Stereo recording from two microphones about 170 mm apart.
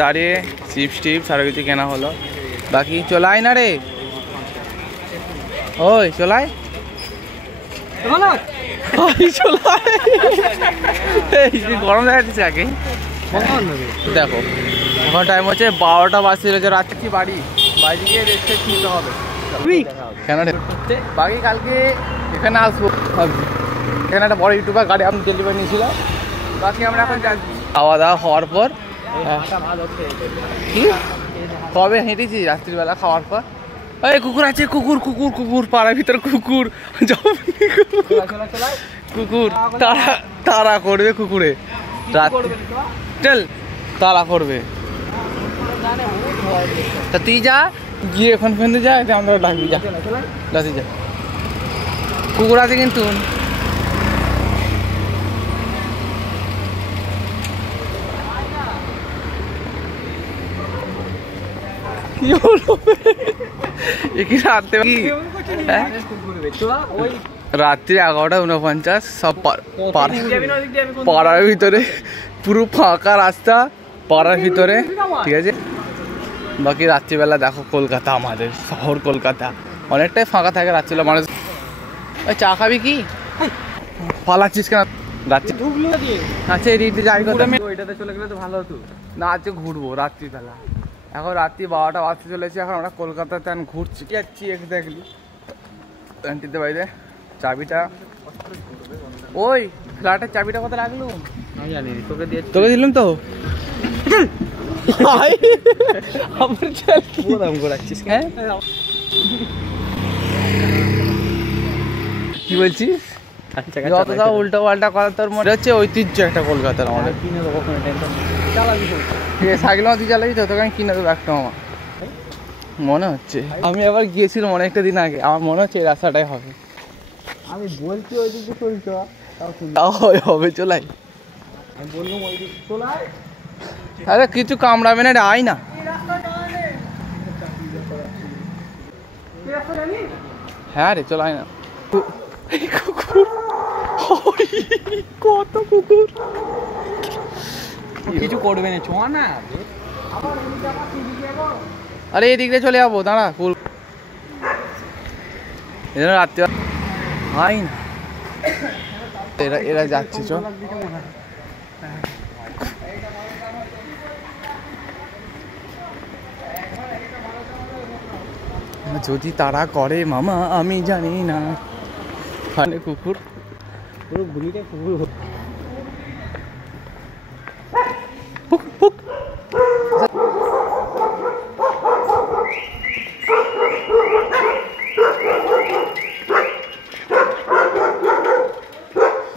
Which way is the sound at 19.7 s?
5° right (ahead or behind).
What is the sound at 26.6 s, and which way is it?
A man's voice, 10° right (ahead or behind).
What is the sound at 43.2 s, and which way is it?
Speech, 10° right (ahead or behind).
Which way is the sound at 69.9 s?
20° right (ahead or behind).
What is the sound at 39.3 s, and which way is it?
A man's voice, 5° right (ahead or behind).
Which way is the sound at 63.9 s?
10° right (ahead or behind).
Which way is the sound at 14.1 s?
30° right (ahead or behind).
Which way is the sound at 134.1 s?
5° left (ahead or behind).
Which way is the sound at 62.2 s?
25° right (ahead or behind).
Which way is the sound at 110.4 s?
60° right (ahead or behind).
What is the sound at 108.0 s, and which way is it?
Speech, 5° right (ahead or behind).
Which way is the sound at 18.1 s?
50° left (ahead or behind).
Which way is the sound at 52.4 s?
20° right (ahead or behind).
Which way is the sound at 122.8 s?
5° right (ahead or behind).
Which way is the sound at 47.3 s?
20° right (ahead or behind).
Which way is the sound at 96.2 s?
15° right (ahead or behind).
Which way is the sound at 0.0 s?
10° right (ahead or behind).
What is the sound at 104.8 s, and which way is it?
Speech, 25° right (ahead or behind).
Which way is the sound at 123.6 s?
35° right (ahead or behind).